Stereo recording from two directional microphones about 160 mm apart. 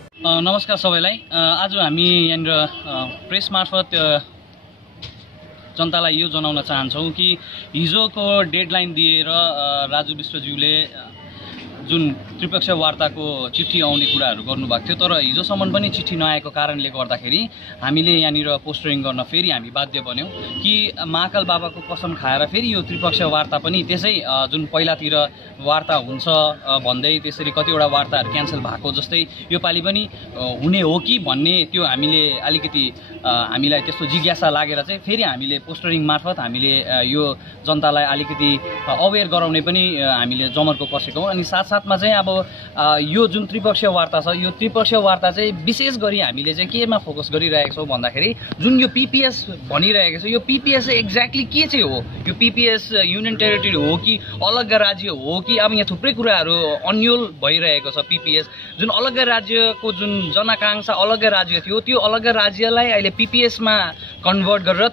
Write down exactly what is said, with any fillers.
नमस्कार सबैलाई। आज हामी यहाँनिर प्रेस मार्फत जनतालाई यो जनाउन चाहन्छौँ कि हिजोको डेडलाइन दिएर राजु विश्वज्यूले जुन त्रिपक्षीय वार्ताको चिठी आउने कुराहरू गर्नुभएको थियो, तर हिजोसम्म पनि चिठी नआएको कारणले गर्दाखेरि हामीले यहाँनिर पोस्टरिङ गर्न फेरि हामी बाध्य बन्यौँ कि महाकाल बाबाको कसम खाएर फेरि यो त्रिपक्षीय वार्ता पनि त्यसै जुन पहिलातिर वार्ता हुन्छ भन्दै त्यसरी कतिवटा वार्ताहरू क्यान्सल भएको जस्तै यो पालि पनि हुने हो कि भन्ने त्यो हामीले अलिकति हामीलाई त्यस्तो जिज्ञासा लागेर चाहिँ फेरि हामीले पोस्टरिङ मार्फत हामीले यो जनतालाई अलिकति अवेर गराउने पनि हामीले जमर्को कसेको। अनि साथसाथमा चाहिँ अब यो जुन त्रिपक्षीय वार्ता छ, यो त्रिपक्षीय वार्ता चाहिँ विशेष गरी हामीले चाहिँ केमा फोकस गरिरहेका छौँ भन्दाखेरि जुन यो पिपिएस भनिरहेको छ, यो पिपिएस चाहिँ एक्ज्याक्टली के चाहिँ हो, यो पिपिएस युनियन टेरिटरी हो कि अलग राज्य हो कि, अब यहाँ थुप्रै कुराहरू अन्यल भइरहेको छ। पिपिएस जुन अलग राज्यको जुन जनआकांक्षा अलग राज्य थियो, त्यो अलग राज्यलाई अहिले पिपिएसमा कन्भर्ट गरेर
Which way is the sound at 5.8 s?
15° left (ahead or behind).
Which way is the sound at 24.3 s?
10° left (ahead or behind).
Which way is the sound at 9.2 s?
15° left (ahead or behind).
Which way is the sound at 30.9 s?
10° left (ahead or behind).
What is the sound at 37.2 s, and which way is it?
Speech, 15° left (ahead or behind).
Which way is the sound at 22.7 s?
10° left (ahead or behind).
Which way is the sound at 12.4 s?
10° left (ahead or behind).